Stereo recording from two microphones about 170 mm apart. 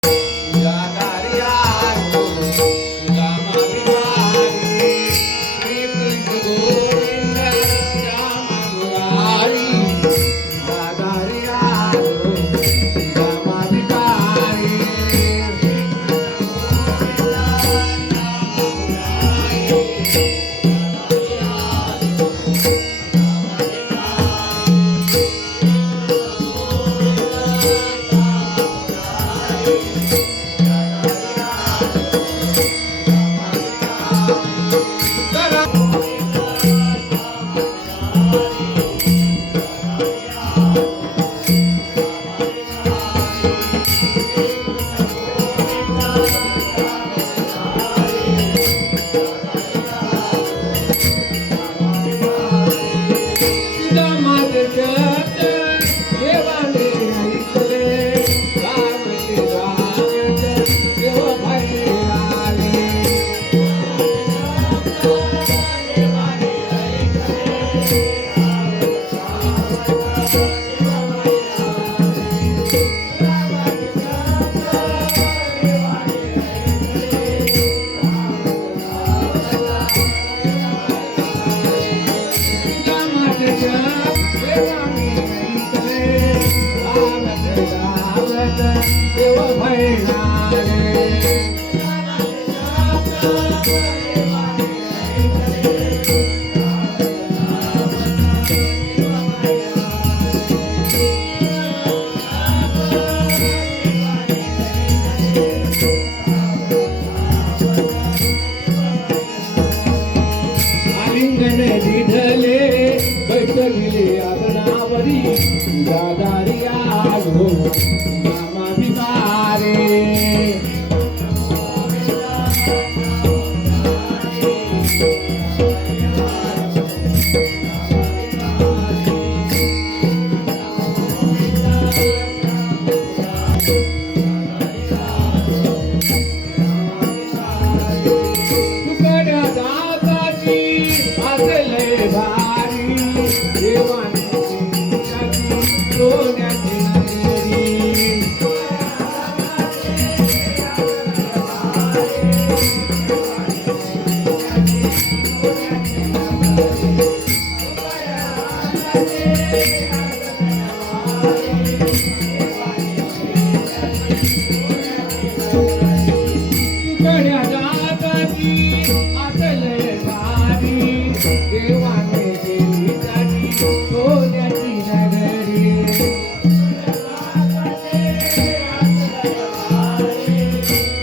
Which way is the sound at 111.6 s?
55° left (ahead or behind).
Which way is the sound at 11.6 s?
15° left (ahead or behind).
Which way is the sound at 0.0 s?
20° left (ahead or behind).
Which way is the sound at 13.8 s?
25° left (ahead or behind).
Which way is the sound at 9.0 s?
35° left (ahead or behind).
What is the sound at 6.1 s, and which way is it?
Music, 65° left (ahead or behind).